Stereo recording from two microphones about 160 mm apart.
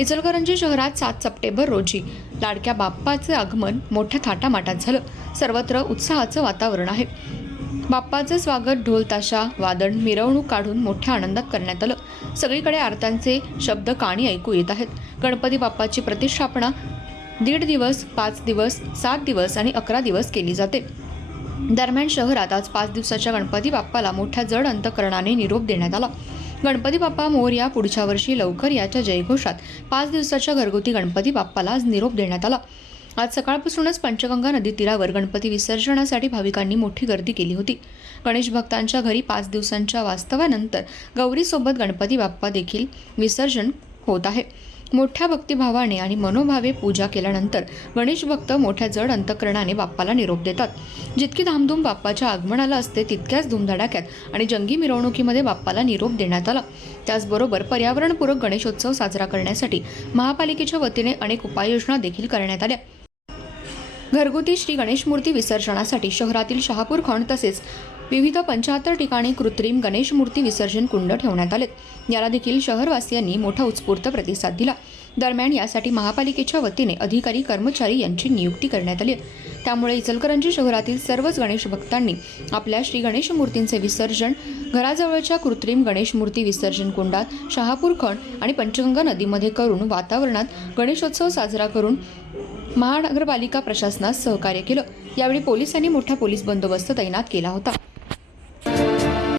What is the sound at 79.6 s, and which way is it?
A woman's voice, 15° left (ahead or behind).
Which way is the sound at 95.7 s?
35° left (ahead or behind).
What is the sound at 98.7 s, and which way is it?
Music, centre (ahead or behind).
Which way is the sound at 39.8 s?
10° left (ahead or behind).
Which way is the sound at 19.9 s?
10° left (ahead or behind).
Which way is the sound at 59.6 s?
10° left (ahead or behind).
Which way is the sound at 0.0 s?
10° left (ahead or behind).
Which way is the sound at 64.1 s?
10° left (ahead or behind).